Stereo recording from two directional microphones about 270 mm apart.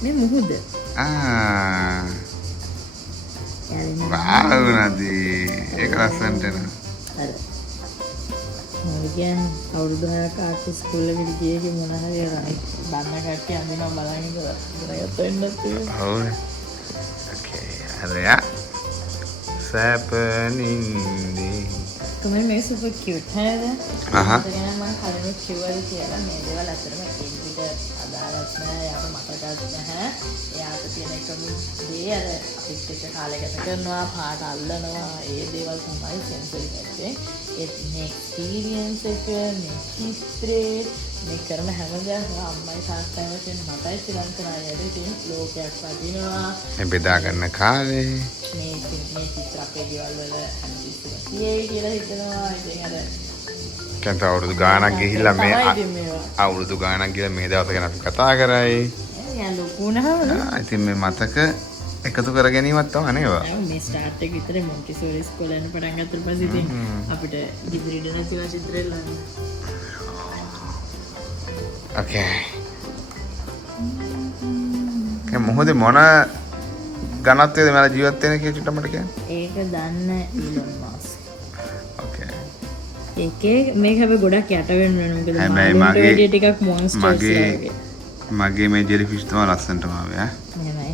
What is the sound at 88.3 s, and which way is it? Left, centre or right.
Speech, centre.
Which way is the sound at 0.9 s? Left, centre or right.
Centre.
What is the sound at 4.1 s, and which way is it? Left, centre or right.
Frog, centre.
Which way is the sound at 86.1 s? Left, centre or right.
Left.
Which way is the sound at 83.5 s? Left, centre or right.
Left.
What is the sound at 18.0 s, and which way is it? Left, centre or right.
Frog, centre.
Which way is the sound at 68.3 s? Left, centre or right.
Centre.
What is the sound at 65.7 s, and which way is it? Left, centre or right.
Speech, left.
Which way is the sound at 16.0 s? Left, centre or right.
Centre.